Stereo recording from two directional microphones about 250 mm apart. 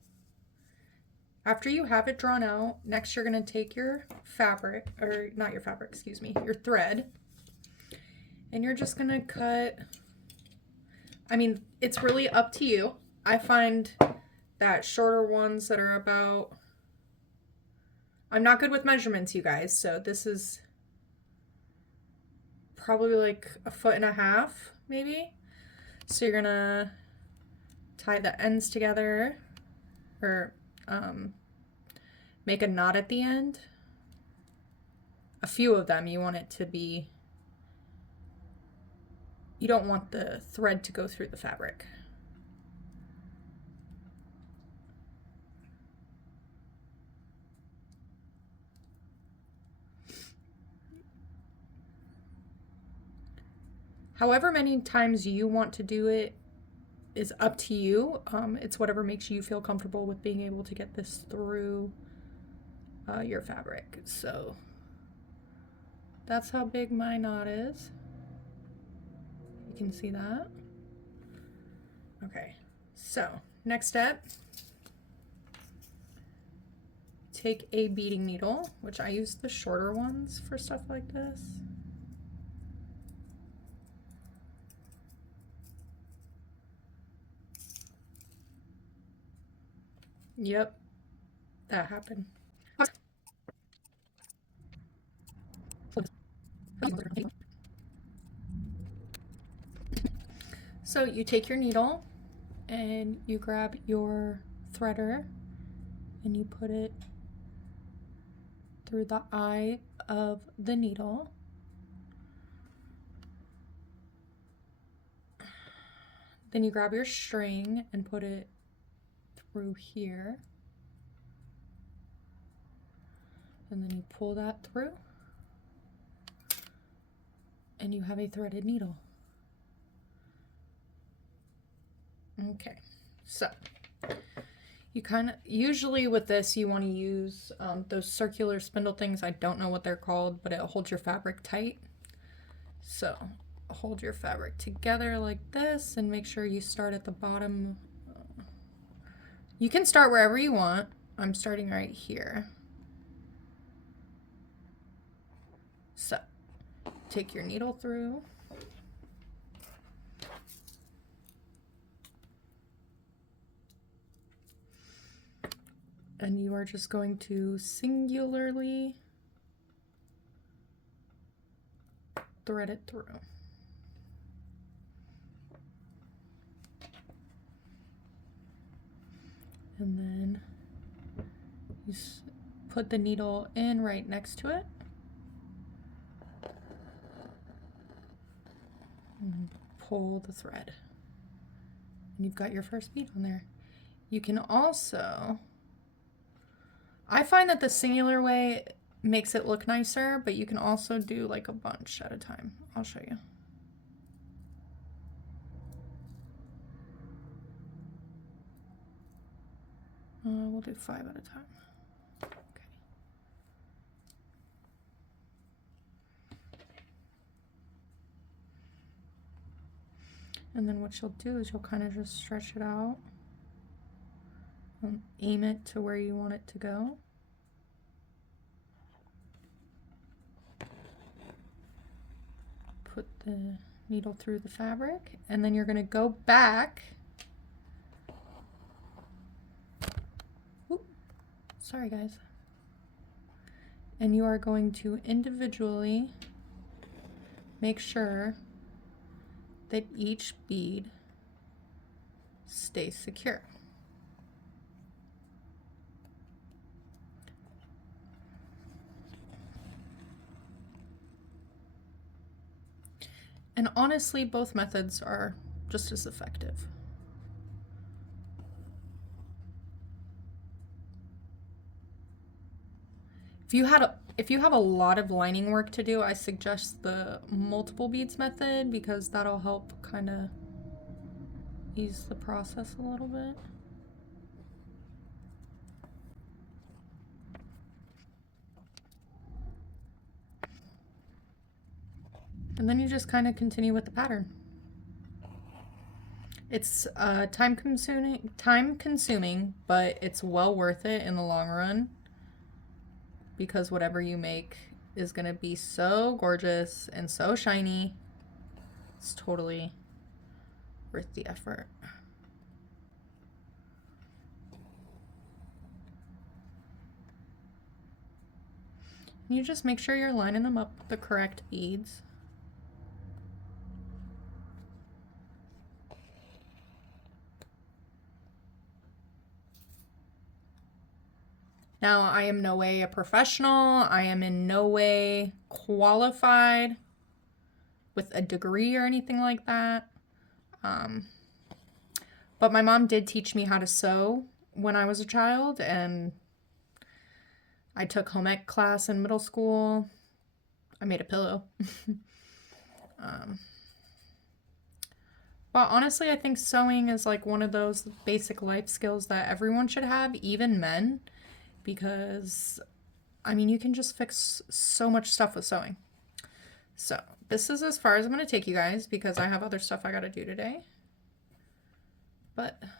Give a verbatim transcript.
After you have it drawn out, next you're going to take your fabric, or not your fabric, excuse me, your thread, and you're just going to cut. I mean, it's really up to you. I find that shorter ones that are about, I'm not good with measurements, you guys, so this is probably like a foot and a half, maybe. So you're gonna tie the ends together, or um, make a knot at the end. A few of them, you want it to be, you don't want the thread to go through the fabric. However many times you want to do it is up to you. Um, it's whatever makes you feel comfortable with being able to get this through uh, your fabric. So that's how big my knot is. You can see that. Okay, so next step, take a beading needle, which I use the shorter ones for stuff like this. Yep, that happened. So you take your needle and you grab your threader and you put it through the eye of the needle. Then you grab your string and put it through here, and then you pull that through and you have a threaded needle. Okay, so you kind of, usually with this you want to use um, those circular spindle things. I don't know what they're called, but it holds your fabric tight. So hold your fabric together like this and make sure you start at the bottom. You can start wherever you want. I'm starting right here. So, take your needle through. And you are just going to singularly thread it through. And then you put the needle in right next to it. And pull the thread. And you've got your first bead on there. You can also I find that the singular way makes it look nicer, but you can also do like a bunch at a time. I'll show you. Uh, we'll do five at a time. Okay. And then what you'll do is you'll kind of just stretch it out and aim it to where you want it to go. Put the needle through the fabric, and then you're going to go back. Oop, sorry guys. And you are going to individually make sure that each bead stays secure. And honestly, both methods are just as effective. If you had a, if you have a lot of lining work to do, I suggest the multiple beads method because that'll help kind of ease the process a little bit. And then you just kind of continue with the pattern. It's uh, time consuming, time consuming, but it's well worth it in the long run because whatever you make is gonna be so gorgeous and so shiny. It's totally worth the effort. You just make sure you're lining them up with the correct beads. Now, I am no way a professional. I am in no way qualified with a degree or anything like that. Um, but my mom did teach me how to sew when I was a child, and I took home ec class in middle school. I made a pillow. um, but honestly, I think sewing is like one of those basic life skills that everyone should have, even men. Because, I mean, you can just fix so much stuff with sewing. So, this is as far as I'm going to take you guys because I have other stuff I got to do today. But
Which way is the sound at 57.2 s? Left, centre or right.
Left.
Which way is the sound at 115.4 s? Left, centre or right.
Left.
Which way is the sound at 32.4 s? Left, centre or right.
Left.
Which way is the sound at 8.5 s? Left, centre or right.
Left.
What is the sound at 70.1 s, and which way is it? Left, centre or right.
Speech, left.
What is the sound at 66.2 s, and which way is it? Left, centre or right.
Speech, left.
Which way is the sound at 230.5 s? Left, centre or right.
Left.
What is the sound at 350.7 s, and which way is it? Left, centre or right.
Speech, left.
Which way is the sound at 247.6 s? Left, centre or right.
Left.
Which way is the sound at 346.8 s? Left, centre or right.
Left.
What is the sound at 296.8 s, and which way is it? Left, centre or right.
Speech, left.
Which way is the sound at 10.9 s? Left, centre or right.
Left.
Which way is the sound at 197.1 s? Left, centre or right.
Left.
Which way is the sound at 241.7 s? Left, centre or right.
Left.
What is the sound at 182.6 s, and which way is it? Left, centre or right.
Speech, left.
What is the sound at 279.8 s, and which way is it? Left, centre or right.
Speech, left.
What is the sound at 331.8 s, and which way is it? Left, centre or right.
Speech, left.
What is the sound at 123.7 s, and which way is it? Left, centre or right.
Speech, left.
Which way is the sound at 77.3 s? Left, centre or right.
Left.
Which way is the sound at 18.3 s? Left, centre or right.
Left.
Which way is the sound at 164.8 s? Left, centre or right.
Left.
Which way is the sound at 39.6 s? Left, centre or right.
Left.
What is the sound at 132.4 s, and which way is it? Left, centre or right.
Speech, left.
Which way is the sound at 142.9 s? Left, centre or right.
Left.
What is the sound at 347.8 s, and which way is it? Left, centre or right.
Speech, left.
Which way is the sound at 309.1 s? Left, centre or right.
Left.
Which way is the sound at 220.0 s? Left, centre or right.
Left.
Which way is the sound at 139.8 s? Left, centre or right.
Left.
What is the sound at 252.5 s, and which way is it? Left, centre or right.
A woman's voice, left.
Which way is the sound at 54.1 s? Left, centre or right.
Left.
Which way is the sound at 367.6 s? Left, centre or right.
Left.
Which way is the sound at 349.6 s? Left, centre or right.
Left.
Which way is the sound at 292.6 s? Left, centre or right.
Left.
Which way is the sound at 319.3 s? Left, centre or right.
Left.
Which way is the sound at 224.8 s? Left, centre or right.
Left.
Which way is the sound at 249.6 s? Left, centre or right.
Left.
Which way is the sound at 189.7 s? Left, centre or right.
Left.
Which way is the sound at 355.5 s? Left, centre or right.
Left.